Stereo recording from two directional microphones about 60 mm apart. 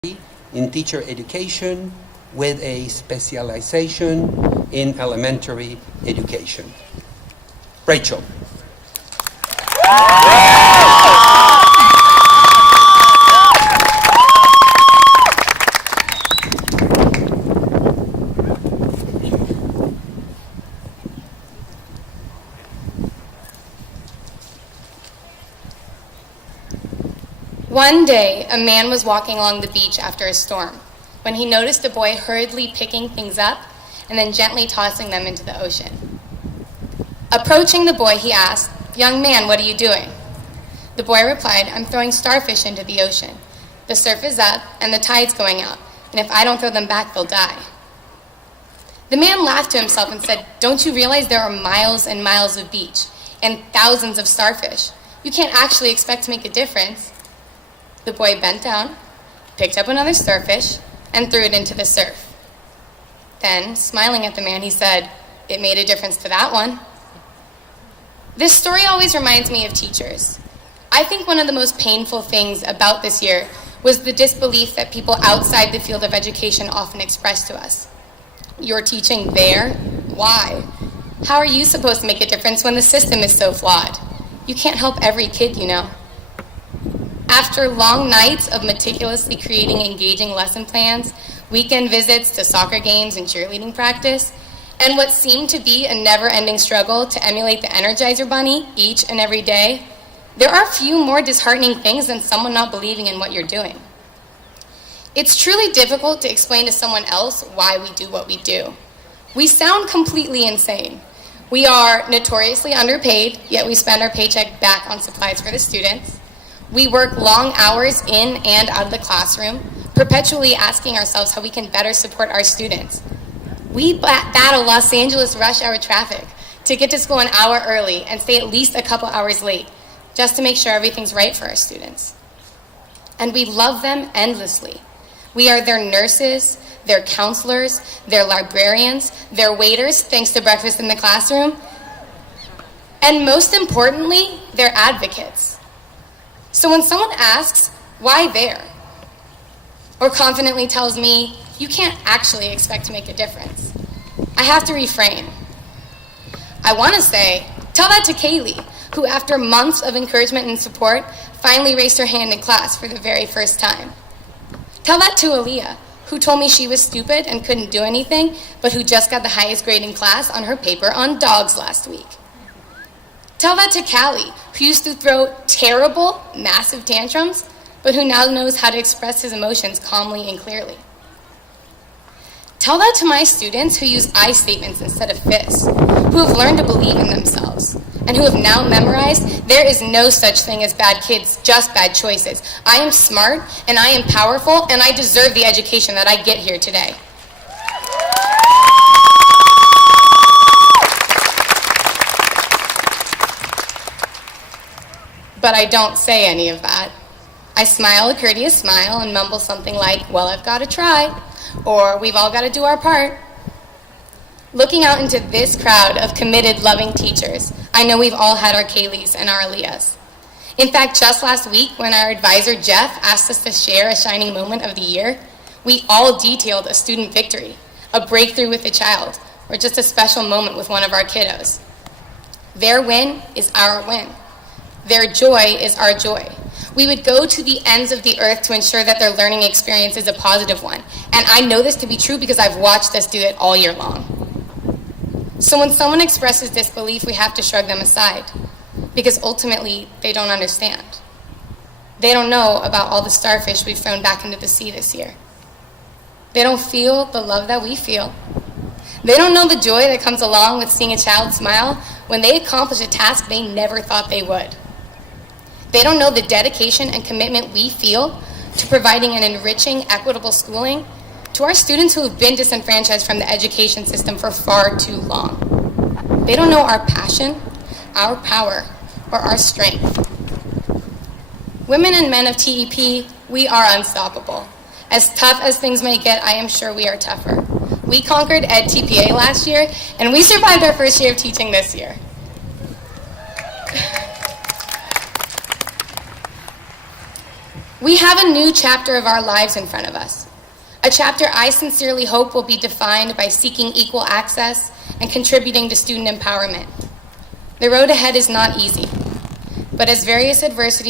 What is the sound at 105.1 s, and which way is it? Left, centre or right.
A woman's voice, centre.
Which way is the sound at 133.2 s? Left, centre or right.
Centre.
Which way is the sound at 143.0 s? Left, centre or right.
Right.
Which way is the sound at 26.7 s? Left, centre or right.
Centre.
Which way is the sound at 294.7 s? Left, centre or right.
Left.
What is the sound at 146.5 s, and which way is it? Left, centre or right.
A woman's voice, right.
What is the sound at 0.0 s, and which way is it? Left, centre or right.
Speech, centre.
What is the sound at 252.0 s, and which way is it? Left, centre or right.
A woman's voice, right.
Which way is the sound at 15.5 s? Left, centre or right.
Centre.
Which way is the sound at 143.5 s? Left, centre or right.
Centre.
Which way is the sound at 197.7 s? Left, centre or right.
Centre.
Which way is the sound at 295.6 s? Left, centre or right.
Left.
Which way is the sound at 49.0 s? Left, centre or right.
Right.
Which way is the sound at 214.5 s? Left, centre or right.
Right.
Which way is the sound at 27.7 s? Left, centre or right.
Right.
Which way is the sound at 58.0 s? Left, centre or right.
Right.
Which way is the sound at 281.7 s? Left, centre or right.
Right.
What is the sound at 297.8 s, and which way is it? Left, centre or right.
A woman's voice, right.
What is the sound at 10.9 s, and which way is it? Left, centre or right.
Crowd, centre.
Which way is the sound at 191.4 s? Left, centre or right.
Centre.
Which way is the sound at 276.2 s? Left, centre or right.
Right.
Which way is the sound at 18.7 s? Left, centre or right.
Left.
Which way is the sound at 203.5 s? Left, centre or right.
Left.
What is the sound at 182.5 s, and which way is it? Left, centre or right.
A woman's voice, right.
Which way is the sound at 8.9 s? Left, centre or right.
Left.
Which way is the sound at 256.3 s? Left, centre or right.
Right.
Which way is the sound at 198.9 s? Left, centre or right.
Centre.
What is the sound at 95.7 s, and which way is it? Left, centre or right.
A woman's voice, right.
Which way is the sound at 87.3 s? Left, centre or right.
Right.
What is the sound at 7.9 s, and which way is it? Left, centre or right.
Speech, right.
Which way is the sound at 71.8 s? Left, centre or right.
Right.